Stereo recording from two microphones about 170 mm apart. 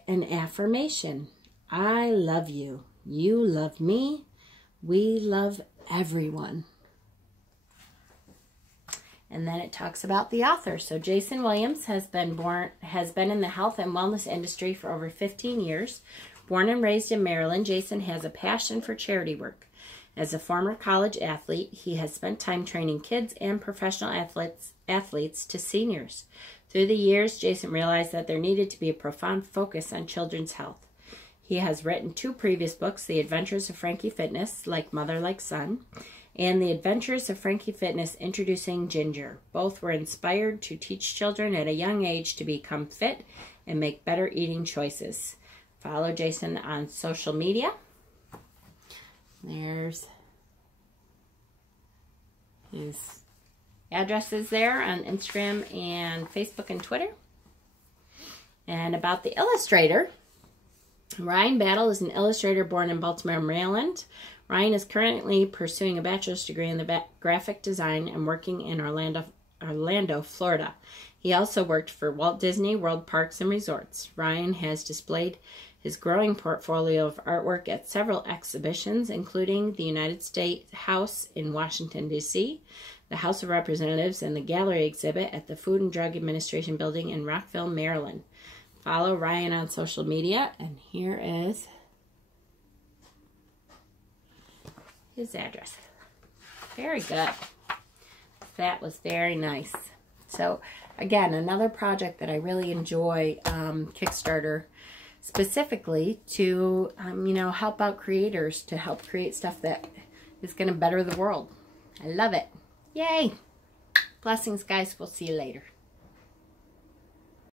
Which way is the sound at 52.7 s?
30° right (ahead or behind).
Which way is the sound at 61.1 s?
20° right (ahead or behind).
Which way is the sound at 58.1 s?
10° right (ahead or behind).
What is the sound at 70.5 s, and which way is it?
Speech, 20° right (ahead or behind).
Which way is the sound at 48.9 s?
25° right (ahead or behind).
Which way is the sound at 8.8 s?
10° right (ahead or behind).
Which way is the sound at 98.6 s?
5° right (ahead or behind).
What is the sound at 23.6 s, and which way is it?
Speech, 10° right (ahead or behind).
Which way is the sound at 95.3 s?
15° right (ahead or behind).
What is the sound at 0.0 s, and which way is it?
Speech, 30° right (ahead or behind).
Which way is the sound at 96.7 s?
5° right (ahead or behind).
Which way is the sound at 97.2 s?
10° left (ahead or behind).